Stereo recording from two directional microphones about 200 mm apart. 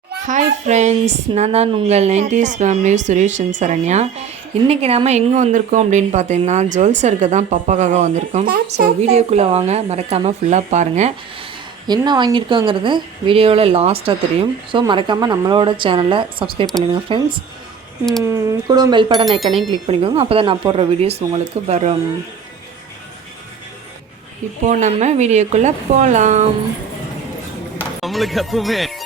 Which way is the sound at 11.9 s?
20° right (ahead or behind).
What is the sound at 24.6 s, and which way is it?
Speech, 35° right (ahead or behind).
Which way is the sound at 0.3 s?
35° right (ahead or behind).